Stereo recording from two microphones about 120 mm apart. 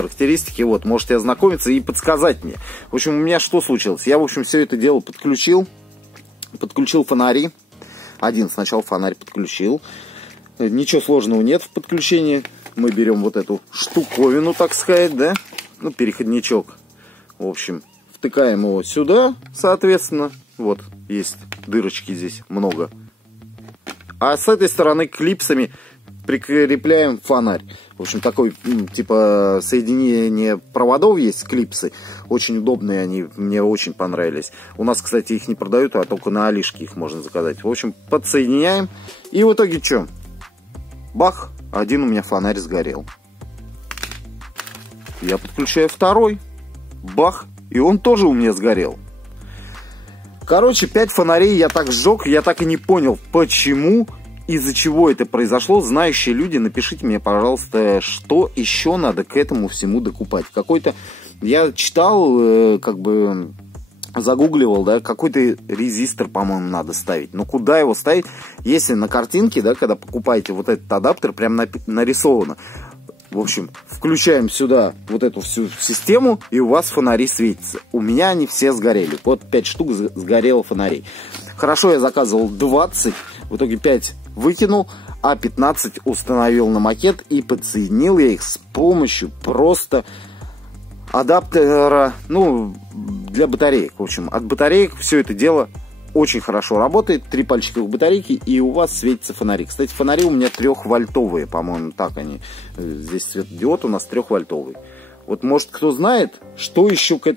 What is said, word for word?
характеристики, вот, можете ознакомиться и подсказать мне. В общем, у меня что случилось? Я, в общем, все это дело подключил, подключил фонари. Один сначала фонарь подключил. Ничего сложного нет в подключении. Мы берем вот эту штуковину, так сказать, да, ну, переходничок. В общем, втыкаем его сюда, соответственно. Вот, есть дырочки здесь много. А с этой стороны клипсами прикрепляем фонарь. В общем, такой, типа, соединение проводов есть, клипсы. Очень удобные они, мне очень понравились. У нас, кстати, их не продают, а только на Алишке их можно заказать. В общем, подсоединяем. И в итоге что? Бах! Один у меня фонарь сгорел. Я подключаю второй. Бах! И он тоже у меня сгорел. Короче, пять фонарей я так сжег, я так и не понял, почему, из-за чего это произошло. Знающие люди, напишите мне, пожалуйста, что еще надо к этому всему докупать. Какой-то, я читал, как бы, загугливал, да, какой-то резистор, по-моему, надо ставить. Но куда его ставить, если на картинке, да, когда покупаете вот этот адаптер, прям нарисовано. В общем, включаем сюда вот эту всю систему, и у вас фонари светятся. У меня они все сгорели. Вот пять штук сгорело фонарей. Хорошо, я заказывал двадцать, в итоге пять выкинул, а пятнадцать установил на макет, и подсоединил я их с помощью просто адаптера, ну, для батареек. В общем, от батареек все это дело очень хорошо работает. Три пальчиковых батарейки, и у вас светится фонари. Кстати, фонари у меня трехвольтовые, по-моему, так они. Здесь светодиод у нас трехвольтовый. Вот, может, кто знает, что еще к этому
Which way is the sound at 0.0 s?
10° left (ahead or behind).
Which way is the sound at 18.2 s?
45° left (ahead or behind).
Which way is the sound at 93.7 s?
25° left (ahead or behind).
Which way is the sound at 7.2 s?
30° left (ahead or behind).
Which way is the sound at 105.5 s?
30° left (ahead or behind).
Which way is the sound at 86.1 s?
20° left (ahead or behind).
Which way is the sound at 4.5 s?
40° left (ahead or behind).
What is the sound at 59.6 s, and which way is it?
Speech, 40° left (ahead or behind).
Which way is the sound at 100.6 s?
30° left (ahead or behind).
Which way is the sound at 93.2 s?
50° left (ahead or behind).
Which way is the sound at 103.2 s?
40° left (ahead or behind).